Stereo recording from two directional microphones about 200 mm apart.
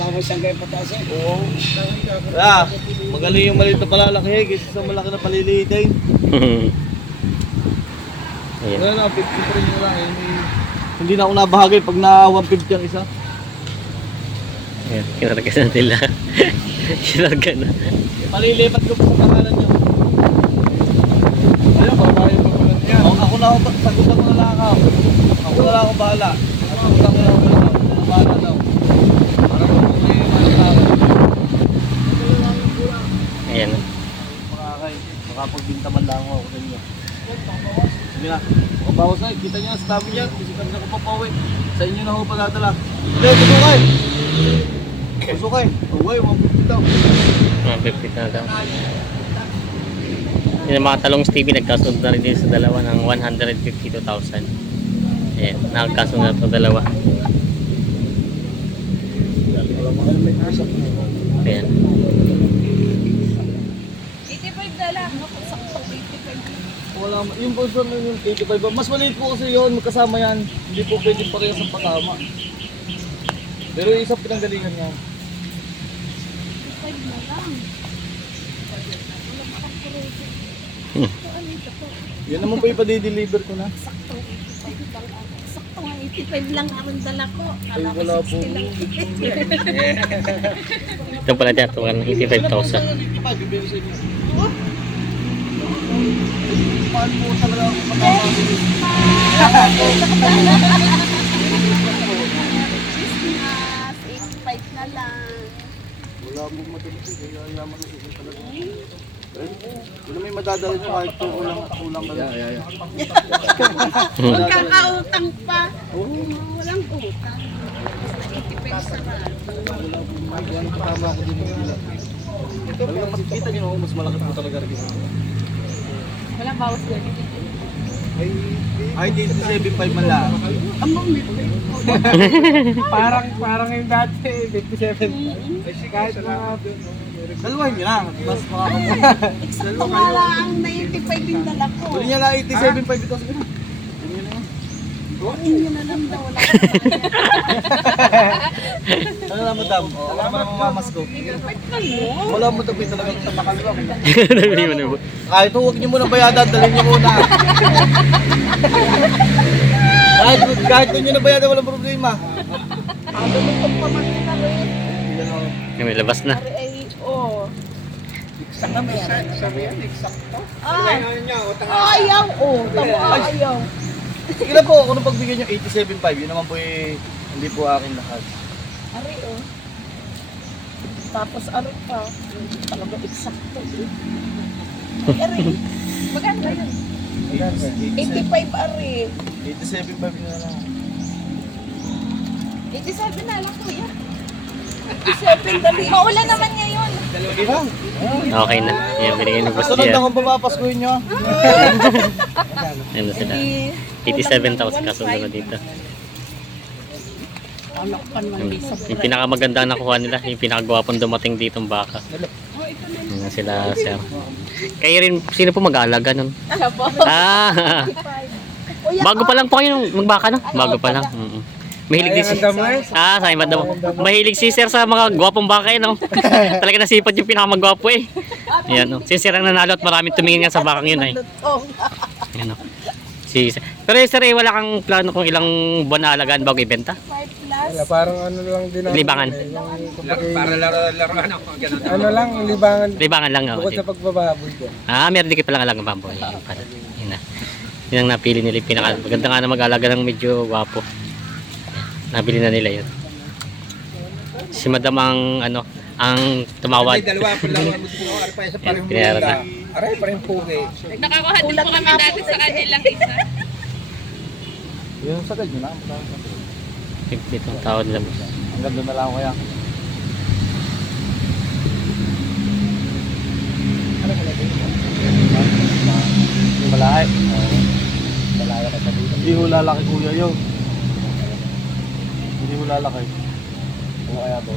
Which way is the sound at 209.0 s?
Centre (ahead or behind).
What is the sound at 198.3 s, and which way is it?
Speech, 5° left (ahead or behind).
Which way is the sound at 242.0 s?
10° left (ahead or behind).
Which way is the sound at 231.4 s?
20° left (ahead or behind).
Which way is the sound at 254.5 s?
Centre (ahead or behind).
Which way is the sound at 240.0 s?
25° right (ahead or behind).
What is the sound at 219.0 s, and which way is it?
Speech, 10° left (ahead or behind).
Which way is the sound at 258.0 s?
5° left (ahead or behind).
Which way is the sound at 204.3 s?
10° right (ahead or behind).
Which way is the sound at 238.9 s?
10° left (ahead or behind).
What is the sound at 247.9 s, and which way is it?
Speech, centre (ahead or behind).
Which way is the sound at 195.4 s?
15° left (ahead or behind).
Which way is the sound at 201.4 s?
10° left (ahead or behind).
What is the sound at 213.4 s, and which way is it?
Speech, 15° left (ahead or behind).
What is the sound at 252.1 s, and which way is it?
Speech, centre (ahead or behind).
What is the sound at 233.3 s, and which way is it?
Speech, 10° left (ahead or behind).